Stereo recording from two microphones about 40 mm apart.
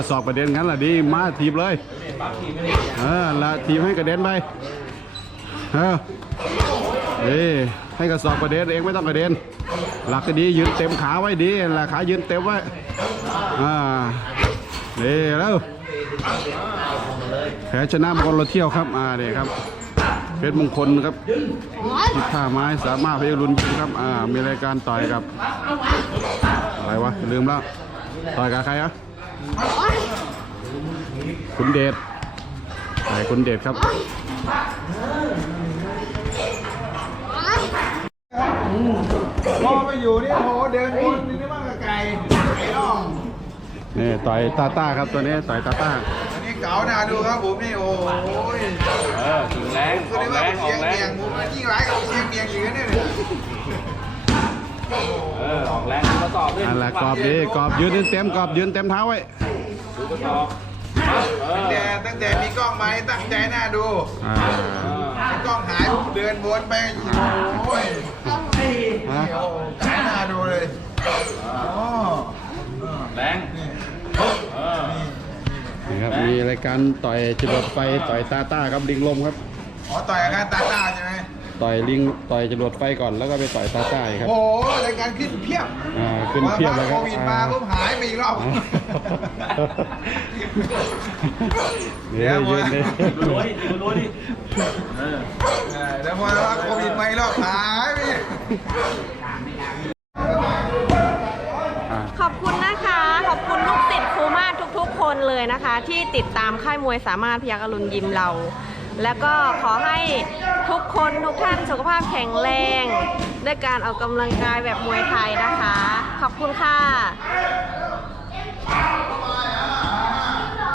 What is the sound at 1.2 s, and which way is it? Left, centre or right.
A man's voice, left.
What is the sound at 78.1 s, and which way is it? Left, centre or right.
Speech, left.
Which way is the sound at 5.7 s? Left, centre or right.
Left.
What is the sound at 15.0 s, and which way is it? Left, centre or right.
Speech, left.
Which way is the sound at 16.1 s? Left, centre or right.
Centre.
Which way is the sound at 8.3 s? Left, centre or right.
Left.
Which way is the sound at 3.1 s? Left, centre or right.
Left.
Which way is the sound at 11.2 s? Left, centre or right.
Left.